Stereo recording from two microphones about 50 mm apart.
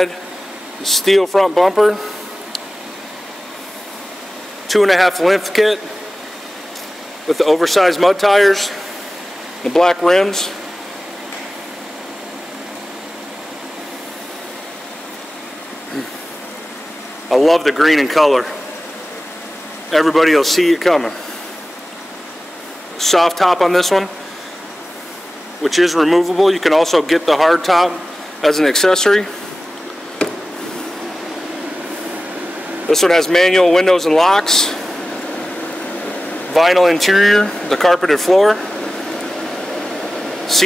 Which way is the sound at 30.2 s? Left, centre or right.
Left.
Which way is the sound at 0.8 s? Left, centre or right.
Centre.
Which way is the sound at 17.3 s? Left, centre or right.
Centre.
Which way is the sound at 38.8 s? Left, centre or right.
Centre.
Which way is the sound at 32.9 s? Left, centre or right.
Centre.